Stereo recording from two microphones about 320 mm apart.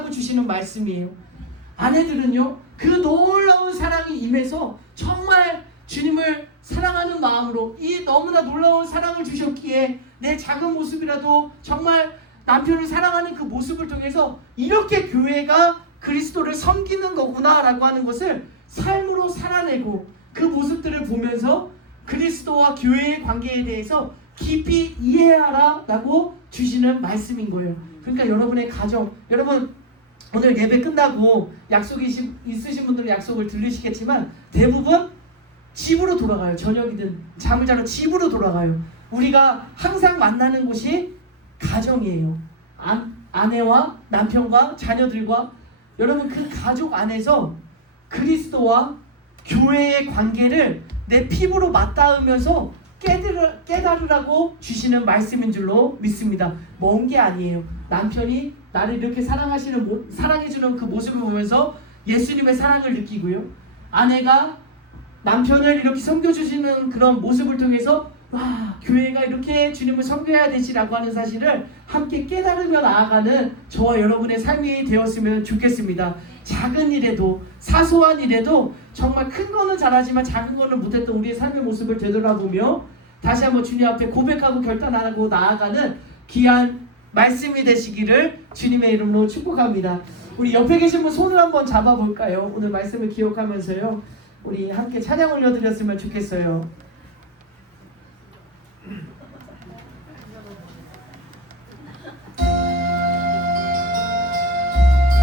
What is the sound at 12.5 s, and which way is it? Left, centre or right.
Speech, right.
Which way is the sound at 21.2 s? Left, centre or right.
Right.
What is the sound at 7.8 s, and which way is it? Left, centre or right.
Speech, right.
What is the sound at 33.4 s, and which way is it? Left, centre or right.
A man's voice, right.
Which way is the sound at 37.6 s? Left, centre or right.
Right.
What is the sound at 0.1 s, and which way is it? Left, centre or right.
Speech, centre.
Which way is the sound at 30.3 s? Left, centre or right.
Right.